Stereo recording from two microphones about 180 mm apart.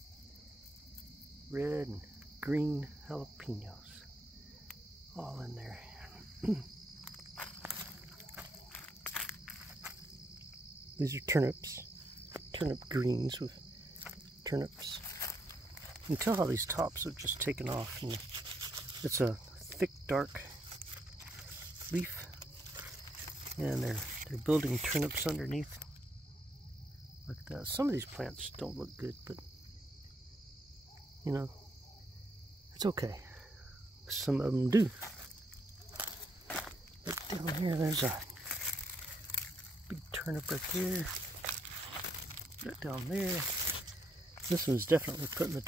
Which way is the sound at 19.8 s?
5° right (ahead or behind).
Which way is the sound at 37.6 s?
25° right (ahead or behind).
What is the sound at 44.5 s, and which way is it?
Speech, 20° right (ahead or behind).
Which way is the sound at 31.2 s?
15° right (ahead or behind).